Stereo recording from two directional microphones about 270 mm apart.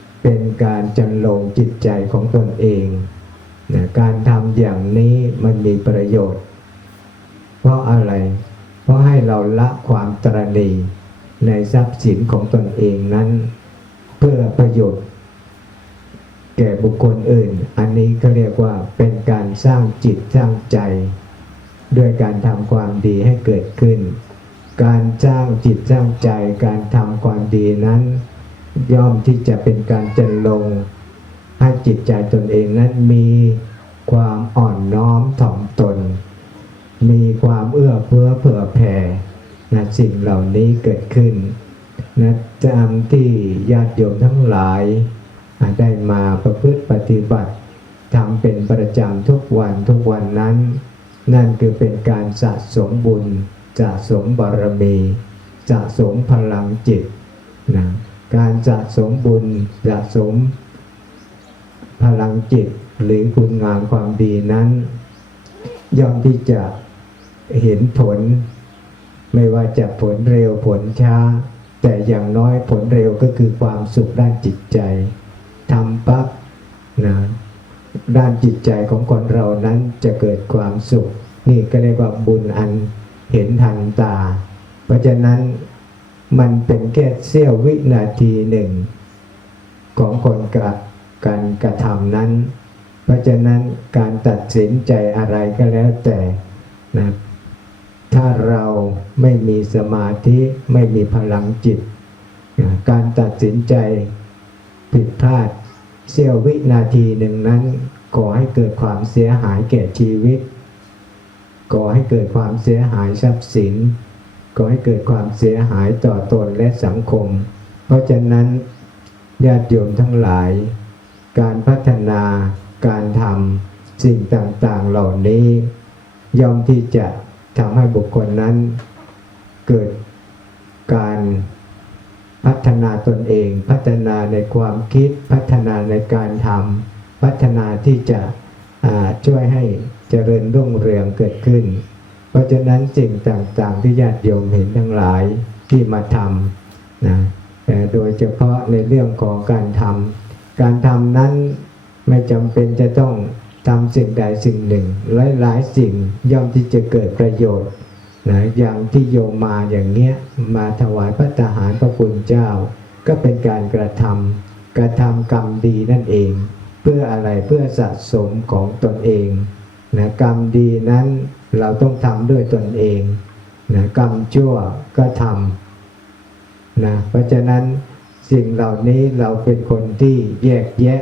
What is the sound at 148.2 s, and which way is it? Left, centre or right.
Speech, centre.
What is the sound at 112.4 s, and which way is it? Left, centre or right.
Speech, centre.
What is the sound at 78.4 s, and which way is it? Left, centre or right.
Speech, centre.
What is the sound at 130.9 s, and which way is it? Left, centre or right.
Music, centre.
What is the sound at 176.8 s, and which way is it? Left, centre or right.
A man's voice, centre.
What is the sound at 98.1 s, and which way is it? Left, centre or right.
Speech, centre.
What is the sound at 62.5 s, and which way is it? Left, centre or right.
Speech, centre.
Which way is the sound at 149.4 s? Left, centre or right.
Centre.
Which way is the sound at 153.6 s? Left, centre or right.
Centre.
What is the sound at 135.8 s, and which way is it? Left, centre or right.
Speech, centre.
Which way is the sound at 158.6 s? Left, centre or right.
Centre.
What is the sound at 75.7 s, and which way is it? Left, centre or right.
Music, centre.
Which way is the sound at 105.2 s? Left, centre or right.
Centre.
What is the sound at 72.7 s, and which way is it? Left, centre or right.
A man's voice, centre.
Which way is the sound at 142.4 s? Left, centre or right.
Centre.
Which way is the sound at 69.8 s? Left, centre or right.
Centre.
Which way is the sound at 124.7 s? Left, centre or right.
Centre.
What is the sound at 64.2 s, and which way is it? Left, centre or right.
Speech, centre.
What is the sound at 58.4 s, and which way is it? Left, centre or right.
Speech, centre.